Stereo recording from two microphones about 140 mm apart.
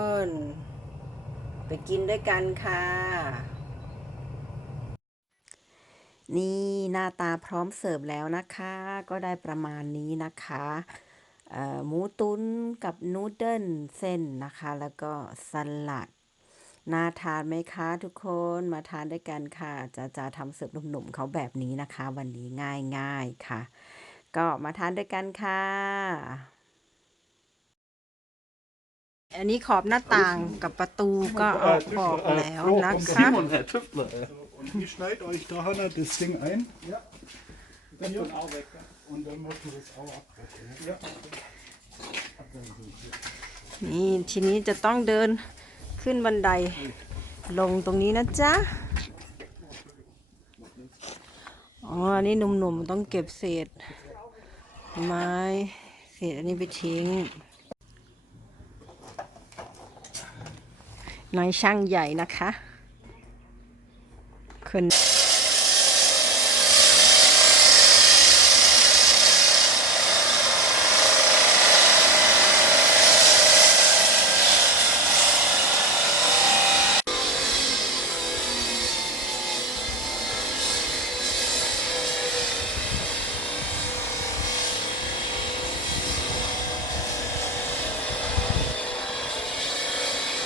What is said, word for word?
ไปกินด้วยกันค่ะนี่หน้าตาพร้อมเสิร์ฟแล้วนะคะก็ได้ประมาณนี้นะคะหมูตุ้นกับนูดเดิลเส้นนะคะแล้วก็สลัดน่าทานไหมคะทุกคนมาทานด้วยกันค่ะจะจะทำเสิร์ฟหนุ่มๆเขาแบบนี้นะคะวันนี้ง่ายๆค่ะก็มาทานด้วยกันค่ะอันนี้ขอบหน้าต่างกับประตูก็ออกออกแล้วนะคะ Ihr schneidet euch da Hanna das Ding ein. Ja. Dann ja. Auch weg, ja. Und dann musst du das auch abbrechen. Ja. นี่ทีนี้จะต้องเดินขึ้นบันไดลงตรงนี้นะจ๊ะอ๋ออันนี้หนุ่มๆต้องเก็บเศษไม้เศษอันนี้ไปทิ้งนายช่างใหญ่นะคะคน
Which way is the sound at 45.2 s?
10° left (ahead or behind).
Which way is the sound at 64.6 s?
10° right (ahead or behind).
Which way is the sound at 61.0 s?
10° right (ahead or behind).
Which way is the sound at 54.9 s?
10° left (ahead or behind).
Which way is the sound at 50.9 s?
50° left (ahead or behind).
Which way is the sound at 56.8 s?
40° right (ahead or behind).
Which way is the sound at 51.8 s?
15° left (ahead or behind).